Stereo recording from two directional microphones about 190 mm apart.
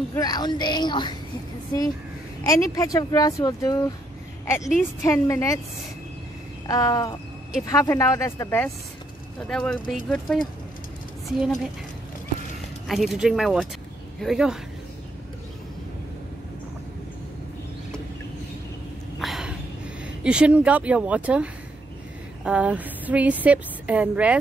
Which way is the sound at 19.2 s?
Centre (ahead or behind).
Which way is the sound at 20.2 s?
5° right (ahead or behind).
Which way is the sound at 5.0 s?
15° left (ahead or behind).